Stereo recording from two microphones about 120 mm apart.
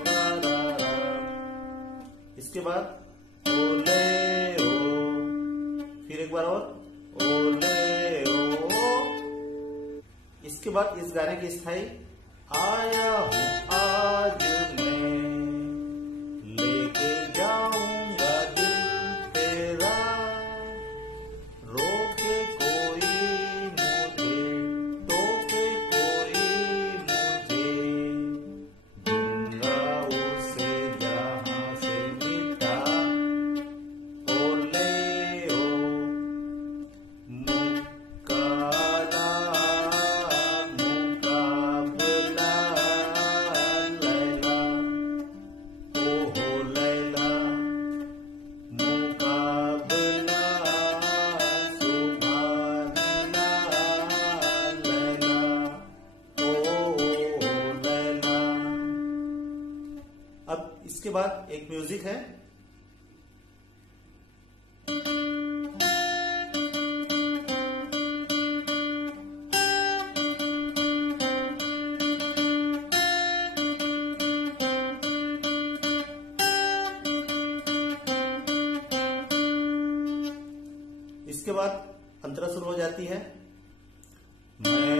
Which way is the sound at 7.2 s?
45° left (ahead or behind).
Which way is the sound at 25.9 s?
50° left (ahead or behind).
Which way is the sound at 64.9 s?
50° left (ahead or behind).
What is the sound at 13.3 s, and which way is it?
Music, 50° left (ahead or behind).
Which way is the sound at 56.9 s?
50° left (ahead or behind).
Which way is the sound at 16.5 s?
50° left (ahead or behind).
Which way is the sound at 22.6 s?
50° left (ahead or behind).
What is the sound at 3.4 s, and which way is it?
Music, 45° left (ahead or behind).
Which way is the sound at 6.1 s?
Centre (ahead or behind).